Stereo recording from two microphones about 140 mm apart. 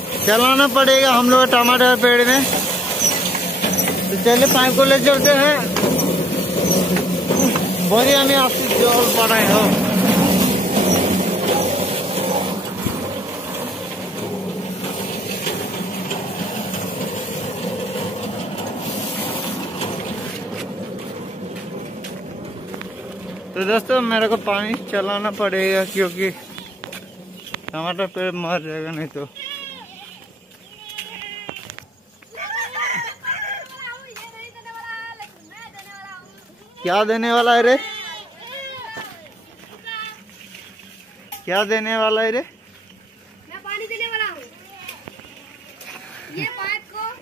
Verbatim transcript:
चलाना पड़ेगा हम लोग टमाटर पेड़ में। तो चलिए पाइप को ले चलते हैं। बोरिया में आपसे जोर पड़े हो। तो दोस्तों मेरे को पानी चलाना पड़ेगा क्योंकि टमाटर पेड़ मर जाएगा नहीं तो। क्या देने वाला है रे? क्या देने वाला है रे? मैं पानी देने वाला हूँ। ये पाइप को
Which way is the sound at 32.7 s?
55° right (ahead or behind).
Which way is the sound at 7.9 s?
Centre (ahead or behind).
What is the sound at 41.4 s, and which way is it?
Speech, 20° left (ahead or behind).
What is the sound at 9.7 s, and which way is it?
Vehicle, 15° right (ahead or behind).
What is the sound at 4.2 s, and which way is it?
Speech, centre (ahead or behind).